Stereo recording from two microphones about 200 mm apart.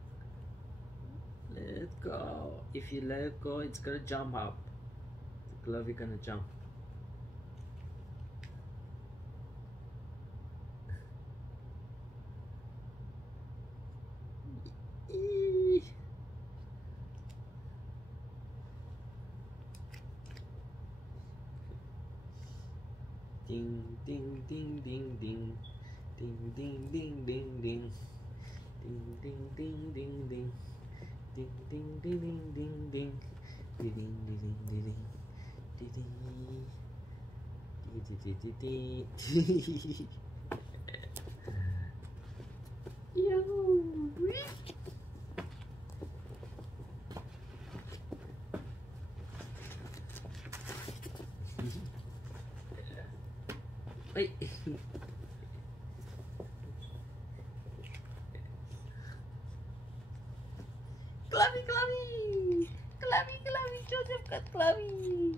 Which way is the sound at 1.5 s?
15° left (ahead or behind).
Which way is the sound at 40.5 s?
20° left (ahead or behind).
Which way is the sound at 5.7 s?
15° left (ahead or behind).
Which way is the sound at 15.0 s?
15° left (ahead or behind).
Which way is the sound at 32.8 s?
20° left (ahead or behind).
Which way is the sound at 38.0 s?
20° left (ahead or behind).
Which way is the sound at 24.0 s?
20° left (ahead or behind).